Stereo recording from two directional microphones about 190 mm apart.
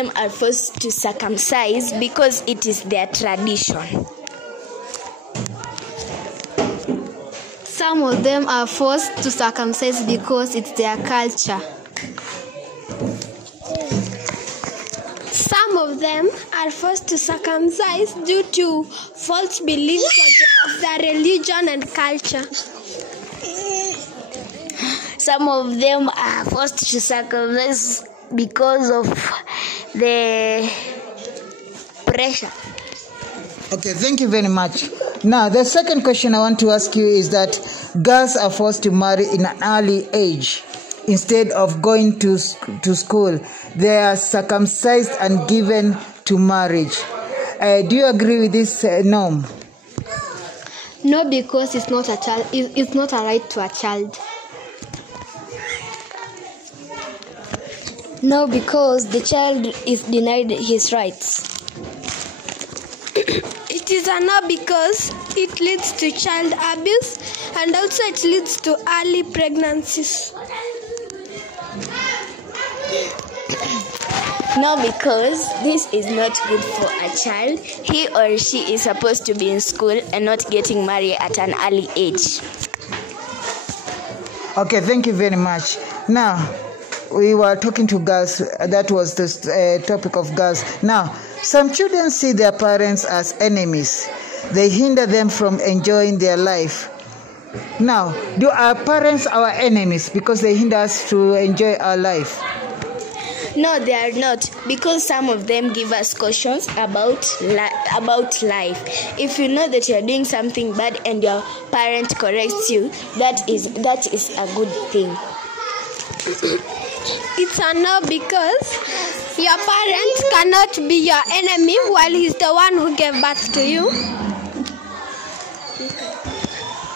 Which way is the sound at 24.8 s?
45° left (ahead or behind).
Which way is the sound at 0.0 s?
35° left (ahead or behind).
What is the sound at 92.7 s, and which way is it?
Speech, 85° left.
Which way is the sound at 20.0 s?
20° left (ahead or behind).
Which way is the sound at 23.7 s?
15° right (ahead or behind).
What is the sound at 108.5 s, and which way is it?
A woman's voice, 45° left (ahead or behind).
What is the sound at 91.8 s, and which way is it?
A man's voice, 40° left (ahead or behind).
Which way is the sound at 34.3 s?
5° left (ahead or behind).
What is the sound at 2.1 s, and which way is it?
A woman's voice, 50° left (ahead or behind).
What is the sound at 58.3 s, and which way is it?
Speech, 25° left (ahead or behind).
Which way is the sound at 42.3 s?
15° left (ahead or behind).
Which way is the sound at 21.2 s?
40° left (ahead or behind).